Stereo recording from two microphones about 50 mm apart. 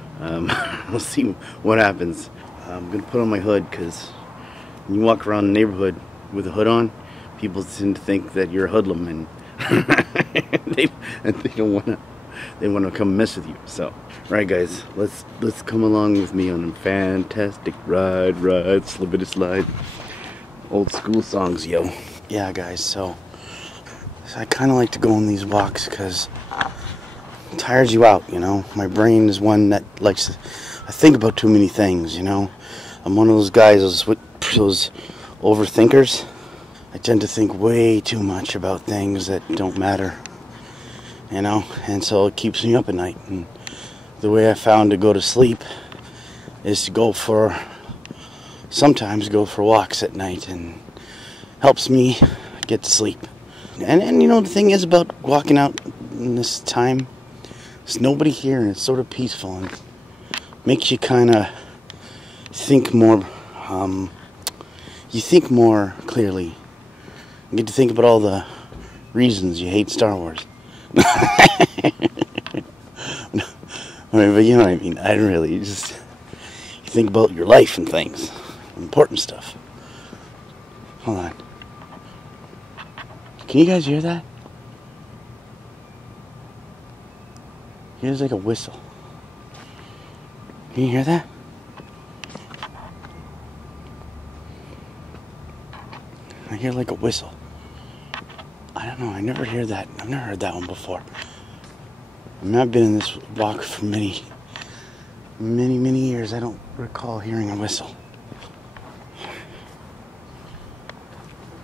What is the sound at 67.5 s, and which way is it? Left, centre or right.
Speech, centre.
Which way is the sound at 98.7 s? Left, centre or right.
Centre.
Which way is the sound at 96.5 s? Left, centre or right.
Centre.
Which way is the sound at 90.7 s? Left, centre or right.
Centre.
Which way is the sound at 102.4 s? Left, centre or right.
Centre.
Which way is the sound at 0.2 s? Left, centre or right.
Centre.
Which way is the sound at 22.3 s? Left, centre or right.
Centre.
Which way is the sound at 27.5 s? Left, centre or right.
Centre.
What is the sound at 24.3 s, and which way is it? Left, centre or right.
Speech, centre.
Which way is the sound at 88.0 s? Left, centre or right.
Centre.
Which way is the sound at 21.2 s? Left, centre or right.
Centre.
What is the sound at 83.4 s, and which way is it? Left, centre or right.
Speech, centre.